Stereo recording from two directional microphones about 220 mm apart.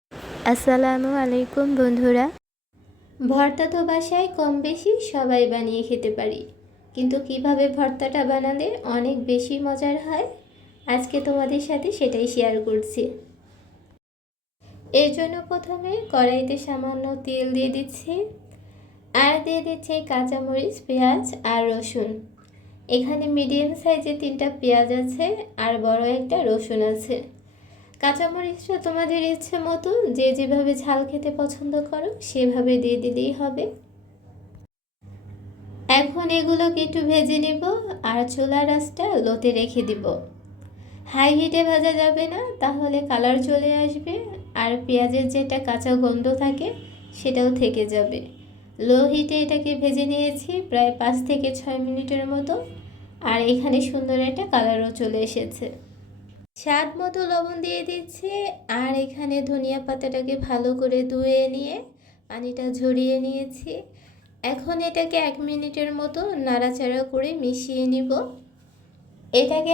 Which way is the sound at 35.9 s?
35° left (ahead or behind).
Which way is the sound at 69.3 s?
20° left (ahead or behind).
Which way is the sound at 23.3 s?
35° left (ahead or behind).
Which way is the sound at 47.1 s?
35° left (ahead or behind).